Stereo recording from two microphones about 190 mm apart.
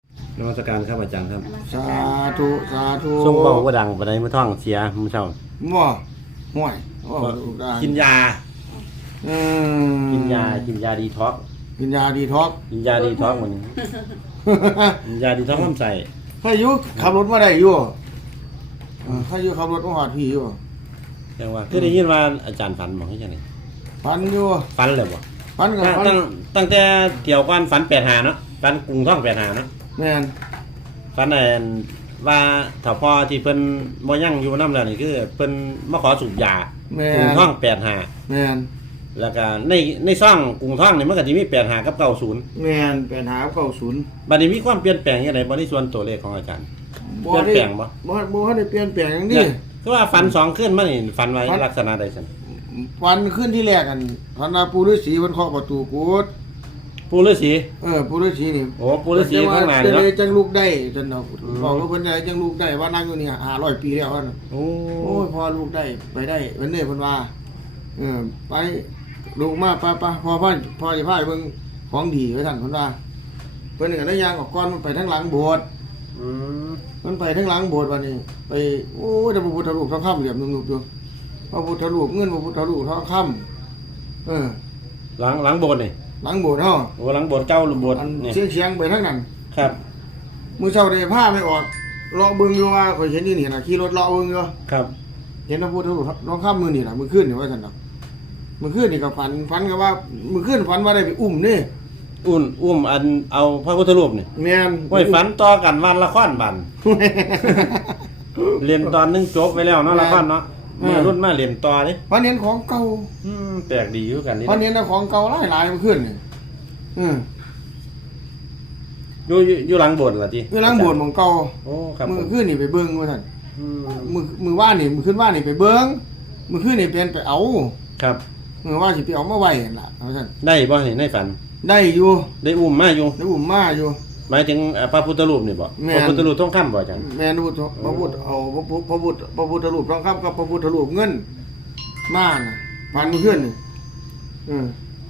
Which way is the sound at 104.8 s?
30° right (ahead or behind).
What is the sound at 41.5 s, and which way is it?
Speech, 35° right (ahead or behind).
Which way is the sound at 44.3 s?
35° right (ahead or behind).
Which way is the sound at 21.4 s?
35° right (ahead or behind).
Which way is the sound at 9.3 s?
45° right (ahead or behind).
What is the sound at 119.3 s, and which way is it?
A man's voice, 25° right (ahead or behind).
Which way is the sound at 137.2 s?
40° right (ahead or behind).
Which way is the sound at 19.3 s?
30° right (ahead or behind).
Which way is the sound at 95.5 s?
30° right (ahead or behind).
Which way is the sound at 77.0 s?
30° right (ahead or behind).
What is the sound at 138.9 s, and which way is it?
Speech, 45° right (ahead or behind).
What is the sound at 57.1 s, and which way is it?
A man's voice, 30° right (ahead or behind).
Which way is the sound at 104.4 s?
45° right (ahead or behind).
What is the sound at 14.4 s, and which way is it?
Speech, 30° right (ahead or behind).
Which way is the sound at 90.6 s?
30° right (ahead or behind).